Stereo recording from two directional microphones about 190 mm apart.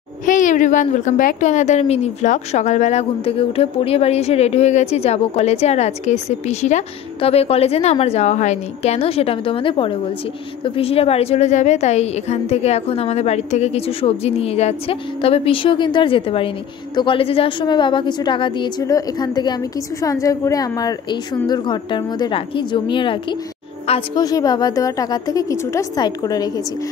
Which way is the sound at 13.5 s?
35° left (ahead or behind).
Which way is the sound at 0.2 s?
40° left (ahead or behind).